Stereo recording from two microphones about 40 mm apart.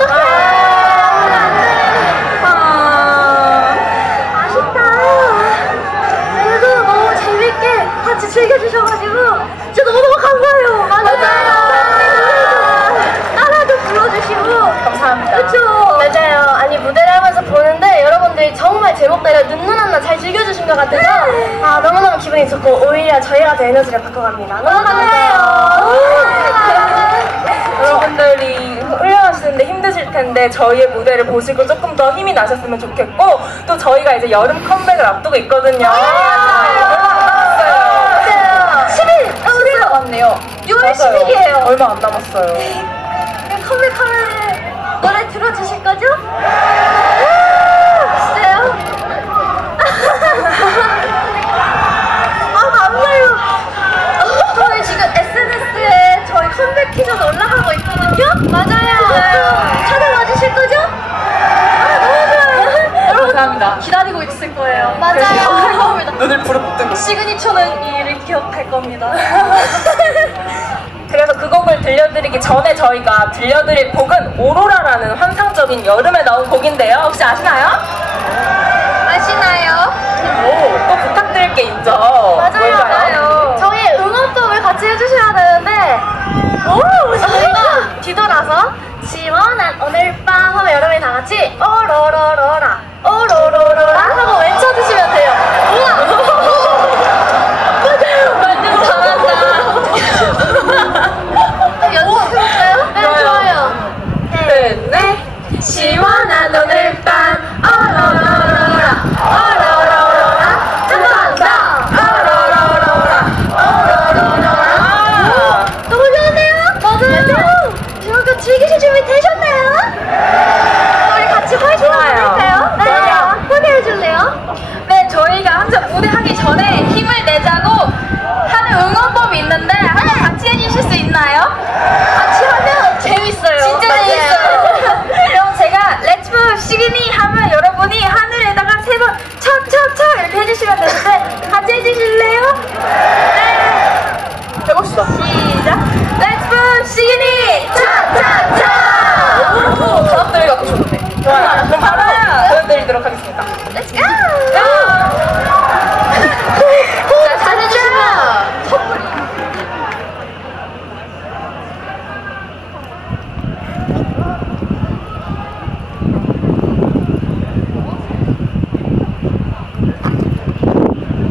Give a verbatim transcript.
즐겨주셔가지고 진짜 너무너무 감사해요. 맞아요. 따라도 불러주시고 감사합니다. 그쵸? 맞아요. 아니 무대를 하면서 보는데 여러분들이 정말 제목대로 눈누난나 잘 즐겨주신 것 같아서 네. 아 너무너무 기분이 좋고 오히려 저희가 더 에너지를 바꿔갑니다. 너무 감사해요. 여러분들이 훈련하시는데 힘드실 텐데 저희의 무대를 보시고 조금 더 힘이 나셨으면 좋겠고 또 저희가 이제 여름 컴백을 앞두고 있거든요. 유월 십일이에요. 얼마 안 남았어요. 네. 컴백하면 노래 들어주실 거죠? 진짜요? 아 맞나요? 저희 지금 에스엔에스에 저희 컴백 티저도 올라가고 있거든요? 맞아요. 찾아와 주실 거죠? 아 너무 좋아요. 여러분 감사합니다. 기다리고 있을 거예요. 맞아요. 기억할 겁니다. 눈을 부릅뜨고 시그니처는 이를 기억할 겁니다. 그래서 그 곡을 들려드리기 전에 저희가 들려드릴 곡은 오로라라는 환상적인 여름에 나온 곡인데요. 혹시 아시나요? 아시나요? 오, 또 부탁드릴 게 있죠. 맞아요. 뭘까요? 맞아요. 저희 응원법을 같이 해주셔야 되는데 오, 저희가 뒤돌아서 시원한 오늘 밤 하면 여러분이 다 같이 오로로로라 오로로로라 하고 외쳐주시면 돼요. 우와! 완전 잘한다. 연습해볼까요? 네, 좋아요. 네, 네. 시원한 오늘 밤 오로로로라 오로로로라 한번 더 오로로로라 오로로로라 너무 좋은데요? 맞아요. 여러분 즐기실 준비 되셨나요? 우리 같이 화이팅 한번 할까요? 네, 소개해줄래요? 네, 저희가 항상 무대하기 전에 힘을 내자고 하는 응원법이 있는데 한번 같이 해주실 수 있나요? 같이 하면 재밌어요. 진짜 맞아요. 재밌어요. 그럼 제가 Let's Move 시그니 하면 여러분이 하늘에다가 세 번 척척척 이렇게 해주시면 되는데 같이 해주실래요? 네. 해봅시다. 시작. Let's Move 시그니 척척척. 오, 다음들이 갖고 좋네. 좋아요. 그럼 바로 보여드리도록 하겠습니다. Let's go. 자, 잘해주시면 선물이.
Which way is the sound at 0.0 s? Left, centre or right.
Centre.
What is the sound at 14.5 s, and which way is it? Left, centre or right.
Run, centre.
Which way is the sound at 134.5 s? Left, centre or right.
Centre.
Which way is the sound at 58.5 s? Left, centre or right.
Left.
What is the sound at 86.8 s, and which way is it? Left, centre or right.
Speech, centre.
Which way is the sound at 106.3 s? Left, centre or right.
Centre.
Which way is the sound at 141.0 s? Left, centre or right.
Centre.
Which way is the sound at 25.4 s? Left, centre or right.
Centre.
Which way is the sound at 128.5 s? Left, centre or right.
Centre.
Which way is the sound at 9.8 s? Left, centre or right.
Left.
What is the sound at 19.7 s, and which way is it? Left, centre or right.
Chatter, left.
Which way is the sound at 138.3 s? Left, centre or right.
Centre.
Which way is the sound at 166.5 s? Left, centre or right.
Centre.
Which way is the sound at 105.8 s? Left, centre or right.
Left.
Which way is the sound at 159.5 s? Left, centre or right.
Centre.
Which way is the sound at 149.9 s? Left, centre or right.
Centre.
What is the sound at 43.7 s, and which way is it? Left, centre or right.
Speech, centre.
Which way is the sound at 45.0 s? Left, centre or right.
Centre.